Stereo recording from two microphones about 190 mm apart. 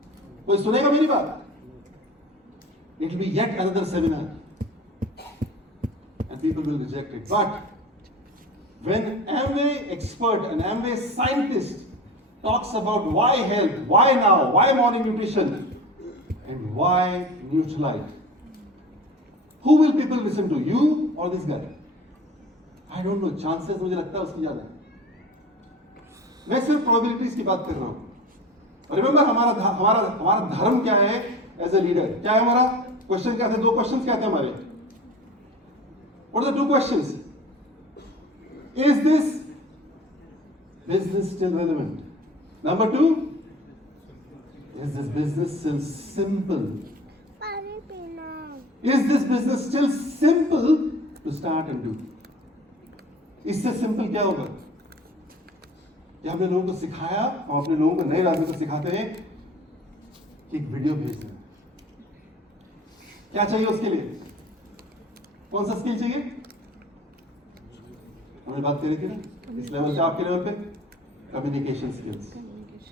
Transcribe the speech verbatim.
कोई सुनेगा मेरी बात? It will be yet another seminar, and people will reject it. But when Amway expert and Amway scientist talks about why health, why now, why morning nutrition, and why Nutralite, who will people listen to, you or this guy? I don't know. Chances मुझे लगता है उसकी ज़्यादा है. मैं सिर्फ probabilities की बात कर रहा हूँ. Remember हमारा हमारा हमारा धर्म क्या है as a leader? क्या है हमारा? Question क्या थे? दो questions क्या थे हमारे? What are the two questions? Is this business still relevant? Number two, is this business still simple? Is this business still simple to start and do? इससे simple क्या होगा? कि हमने लोगों को सिखाया, हम अपने लोगों को नए रास्ते को सिखाते हैं कि एक वीडियो भेज दें. क्या चाहिए उसके लिए? कौन सा स्किल चाहिए? हमने बात करी थी ना इस लेवल पे, आपके लेवल पे कम्युनिकेशन स्किल्स.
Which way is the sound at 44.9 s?
30° right (ahead or behind).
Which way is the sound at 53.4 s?
35° right (ahead or behind).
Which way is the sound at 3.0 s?
30° right (ahead or behind).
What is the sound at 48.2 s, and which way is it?
Cat, 55° right (ahead or behind).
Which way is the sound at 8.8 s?
30° right (ahead or behind).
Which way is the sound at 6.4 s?
30° right (ahead or behind).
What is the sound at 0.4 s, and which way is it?
A man's voice, 30° right (ahead or behind).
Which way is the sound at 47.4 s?
55° right (ahead or behind).